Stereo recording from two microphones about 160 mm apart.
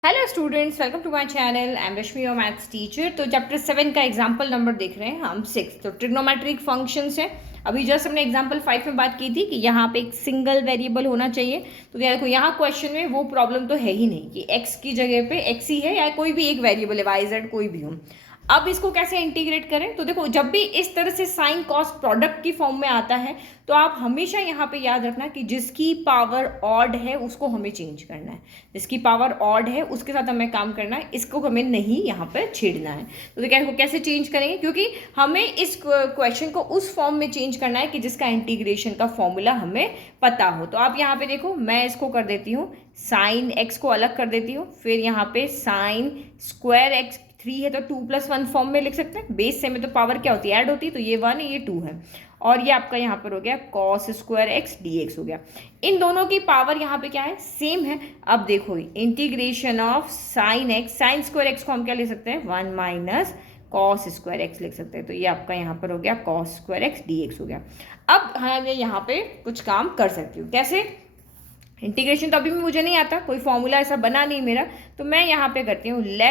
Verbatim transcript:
Hello students, welcome to my channel. I am Rashmi, your maths teacher. तो chapter seven का example number देख रहे हैं हम सिक्स। तो ट्रिग्नोमेट्रिक फंक्शंस है। अभी जस्ट हमने एग्जाम्पल फाइव में बात की थी कि यहाँ पे एक सिंगल वेरिएबल होना चाहिए। तो देखो यहाँ क्वेश्चन में वो प्रॉब्लम तो है ही नहीं कि एक्स की जगह पे एक्स ही है या कोई भी एक वेरिएबल है, वाई जेड कोई भी हो। अब इसको कैसे इंटीग्रेट करें? तो देखो, जब भी इस तरह से साइन कॉस प्रोडक्ट की फॉर्म में आता है तो आप हमेशा यहाँ पे याद रखना कि जिसकी पावर ऑड है उसको हमें चेंज करना है। जिसकी पावर ऑड है उसके साथ हमें काम करना है, इसको हमें नहीं यहाँ पर छेड़ना है। तो देखो कैसे चेंज करेंगे, क्योंकि हमें इस क्वेश्चन को उस फॉर्म में चेंज करना है कि जिसका इंटीग्रेशन का फॉर्मूला हमें पता हो। तो आप यहाँ पे देखो, मैं इसको कर देती हूँ साइन एक्स को अलग कर देती हूँ, फिर यहाँ पे साइन स्क्वायर एक्स, थ्री है तो टू प्लस वन फॉर्म में लिख सकते हैं। बेस से में तो पावर क्या होती है, ऐड होती है, तो ये वन है ये टू है, और ये आपका यहाँ पर हो गया cos square x D x हो गया। इन दोनों की पावर यहाँ पे क्या है, सेम है। अब देखो integration of sine x, sine square x को हम क्या ले सकते हैं, one minus cos square x लिख सकते हैं। तो ये आपका यहाँ पर हो गया cos square x D x हो गया। अब मैं यहाँ पे कुछ काम कर सकती हूँ। कैसे? इंटीग्रेशन तो अभी भी मुझे नहीं आता, कोई फॉर्मूला ऐसा बना नहीं मेरा, तो मैं यहाँ पे करती हूँ लेट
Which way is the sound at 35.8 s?
25° right (ahead or behind).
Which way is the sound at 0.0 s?
20° right (ahead or behind).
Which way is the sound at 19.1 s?
45° right (ahead or behind).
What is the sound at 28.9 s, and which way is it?
A woman's voice, 45° right (ahead or behind).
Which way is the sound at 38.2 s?
45° right (ahead or behind).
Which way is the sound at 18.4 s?
40° right (ahead or behind).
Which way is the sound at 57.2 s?
45° right (ahead or behind).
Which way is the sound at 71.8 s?
50° right (ahead or behind).